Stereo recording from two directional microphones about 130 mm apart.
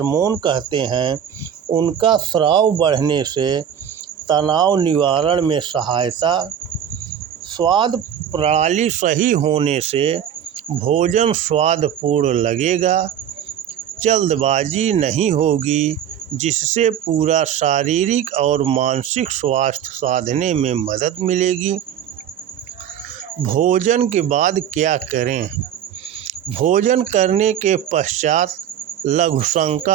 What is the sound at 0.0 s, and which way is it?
Speech, 25° right (ahead or behind).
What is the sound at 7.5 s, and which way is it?
Speech, 35° right (ahead or behind).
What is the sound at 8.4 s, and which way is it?
Speech, 60° right (ahead or behind).